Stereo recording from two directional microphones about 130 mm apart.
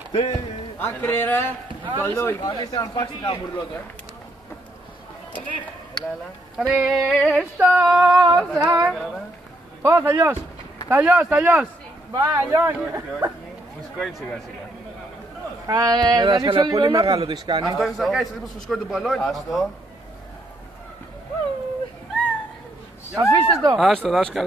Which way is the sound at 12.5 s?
25° right (ahead or behind).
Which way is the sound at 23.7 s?
Centre (ahead or behind).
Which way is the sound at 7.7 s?
25° right (ahead or behind).